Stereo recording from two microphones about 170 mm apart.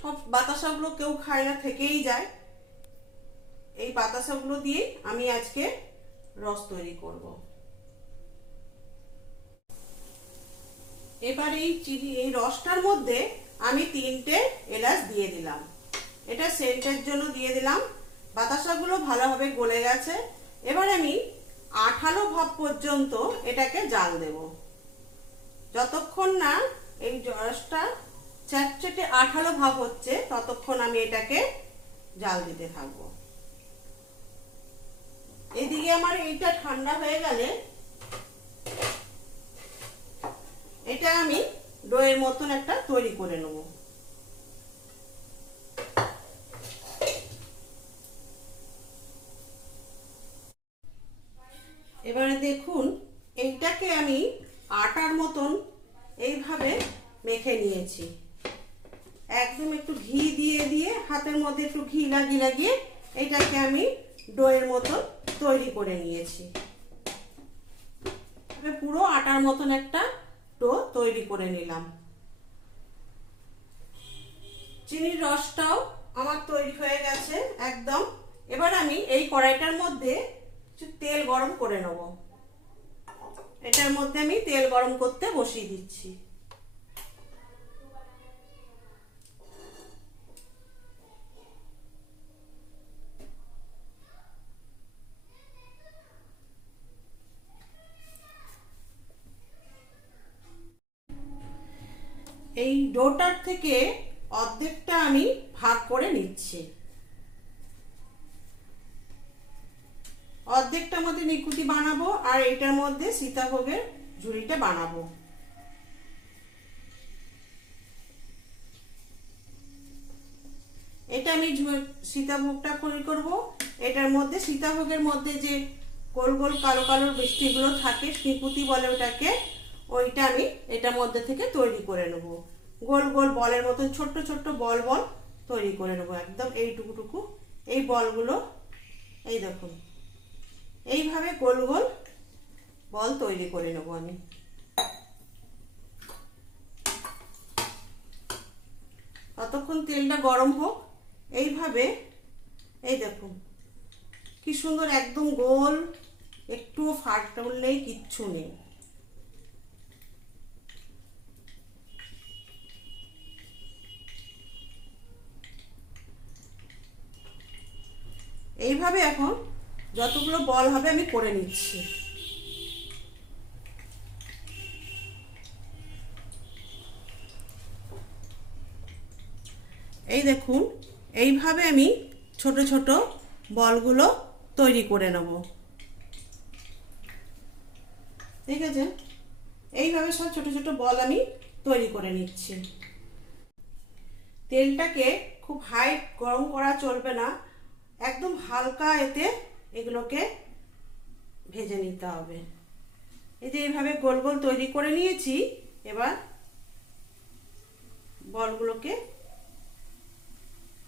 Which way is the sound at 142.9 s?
20° right (ahead or behind).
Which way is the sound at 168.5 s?
20° right (ahead or behind).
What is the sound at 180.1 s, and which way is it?
A woman's voice, 75° right (ahead or behind).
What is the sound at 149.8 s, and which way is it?
A woman's voice, 25° right (ahead or behind).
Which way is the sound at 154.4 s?
20° right (ahead or behind).